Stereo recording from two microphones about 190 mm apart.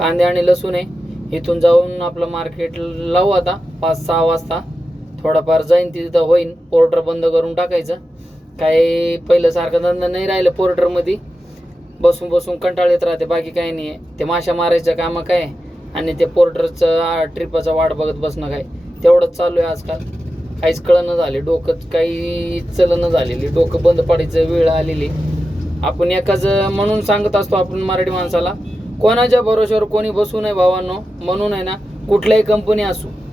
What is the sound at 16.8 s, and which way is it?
A man's voice, centre (ahead or behind).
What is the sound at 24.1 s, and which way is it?
A man's voice, centre (ahead or behind).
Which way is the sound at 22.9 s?
30° right (ahead or behind).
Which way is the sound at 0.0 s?
Centre (ahead or behind).